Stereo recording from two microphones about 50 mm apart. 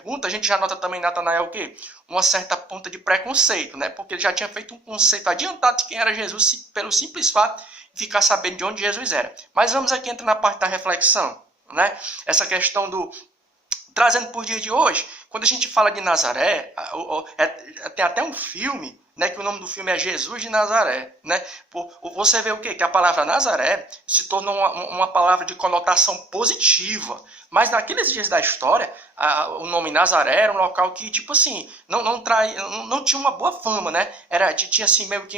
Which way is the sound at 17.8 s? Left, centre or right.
Right.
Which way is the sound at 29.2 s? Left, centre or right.
Right.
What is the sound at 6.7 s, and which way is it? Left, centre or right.
Speech, centre.